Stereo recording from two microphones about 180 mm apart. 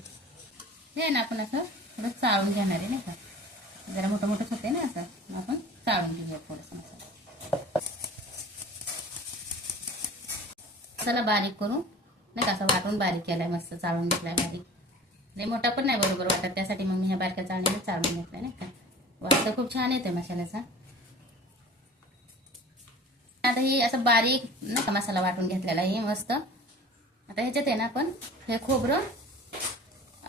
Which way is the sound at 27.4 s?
65° right (ahead or behind).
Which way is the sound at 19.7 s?
70° right (ahead or behind).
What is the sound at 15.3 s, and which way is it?
A woman's voice, 65° right (ahead or behind).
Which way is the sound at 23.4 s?
65° right (ahead or behind).